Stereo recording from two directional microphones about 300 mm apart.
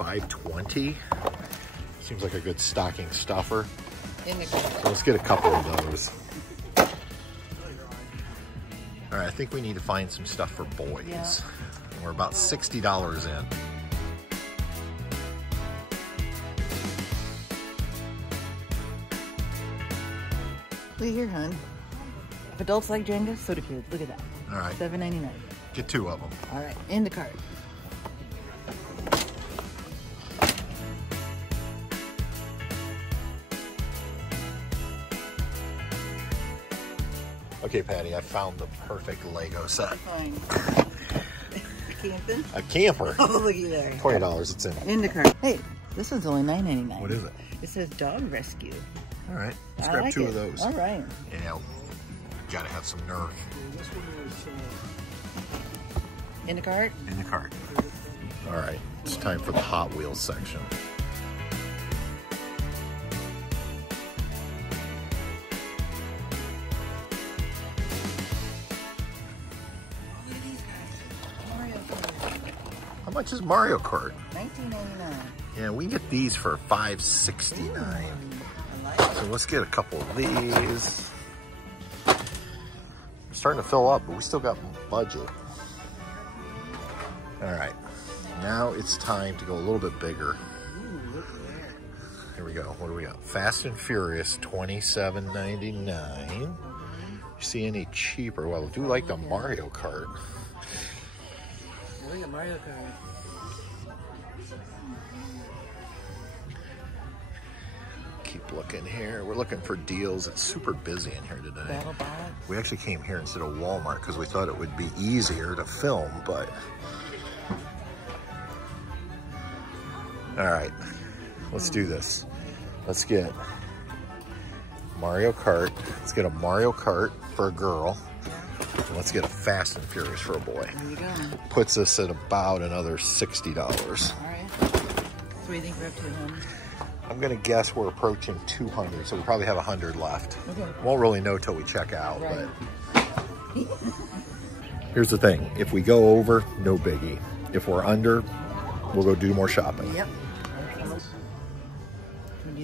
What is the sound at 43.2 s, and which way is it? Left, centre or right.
Speech, right.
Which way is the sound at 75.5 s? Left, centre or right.
Centre.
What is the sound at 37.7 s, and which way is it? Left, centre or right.
Speech, centre.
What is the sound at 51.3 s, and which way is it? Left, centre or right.
Speech, centre.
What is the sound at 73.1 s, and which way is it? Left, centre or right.
Speech, centre.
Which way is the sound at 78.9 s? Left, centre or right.
Centre.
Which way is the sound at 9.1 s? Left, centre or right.
Centre.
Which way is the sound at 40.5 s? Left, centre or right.
Centre.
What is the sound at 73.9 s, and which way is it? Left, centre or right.
Speech, centre.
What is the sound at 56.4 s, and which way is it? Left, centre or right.
Speech, right.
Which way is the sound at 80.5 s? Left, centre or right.
Centre.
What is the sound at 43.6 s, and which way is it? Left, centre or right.
Speech, right.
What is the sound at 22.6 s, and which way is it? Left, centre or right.
Speech, centre.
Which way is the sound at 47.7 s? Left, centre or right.
Right.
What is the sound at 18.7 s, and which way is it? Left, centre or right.
Music, centre.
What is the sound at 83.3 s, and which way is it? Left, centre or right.
Speech, centre.